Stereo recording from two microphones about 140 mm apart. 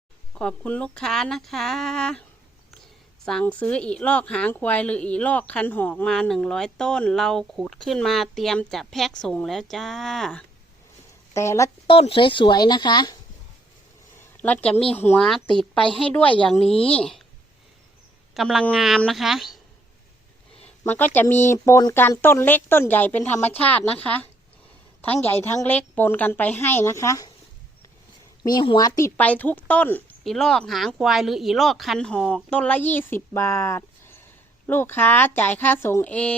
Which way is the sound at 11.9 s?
40° left (ahead or behind).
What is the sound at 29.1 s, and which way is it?
A woman's voice, 10° left (ahead or behind).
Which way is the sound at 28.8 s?
25° left (ahead or behind).